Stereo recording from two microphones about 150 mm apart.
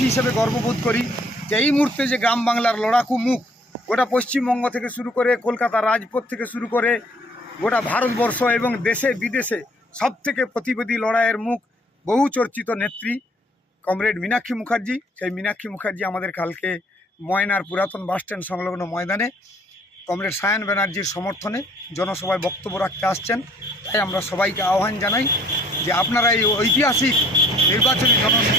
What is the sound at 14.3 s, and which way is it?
A man's voice, 5° left (ahead or behind).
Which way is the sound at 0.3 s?
15° left (ahead or behind).